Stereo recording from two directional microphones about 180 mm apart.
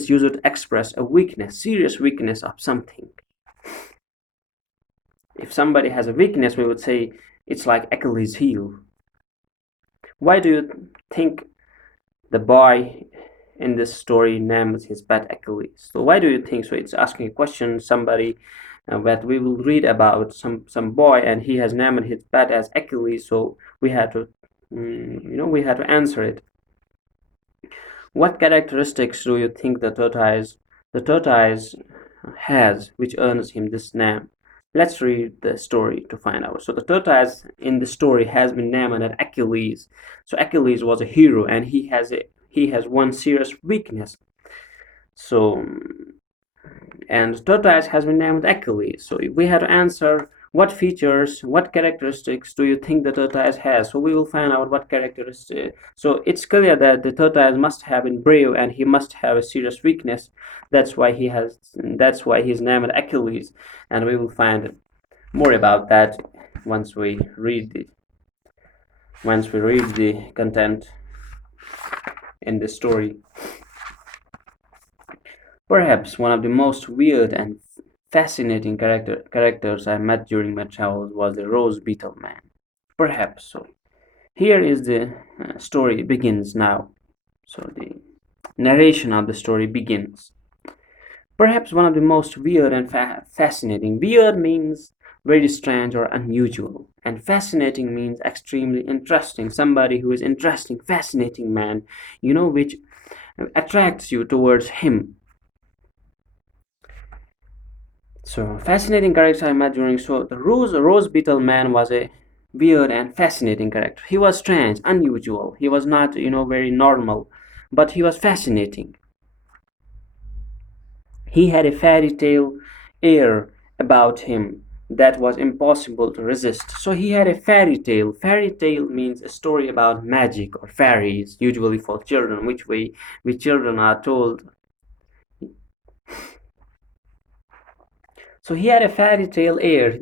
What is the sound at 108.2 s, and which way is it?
Speech, 40° left (ahead or behind).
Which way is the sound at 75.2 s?
40° left (ahead or behind).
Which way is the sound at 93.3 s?
40° left (ahead or behind).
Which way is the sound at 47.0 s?
40° left (ahead or behind).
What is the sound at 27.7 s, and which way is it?
Speech, 40° left (ahead or behind).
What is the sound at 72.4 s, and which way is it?
Speech, 35° left (ahead or behind).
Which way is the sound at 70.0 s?
35° left (ahead or behind).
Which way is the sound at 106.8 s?
40° left (ahead or behind).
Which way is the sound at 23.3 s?
45° left (ahead or behind).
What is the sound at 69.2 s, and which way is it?
Speech, 35° left (ahead or behind).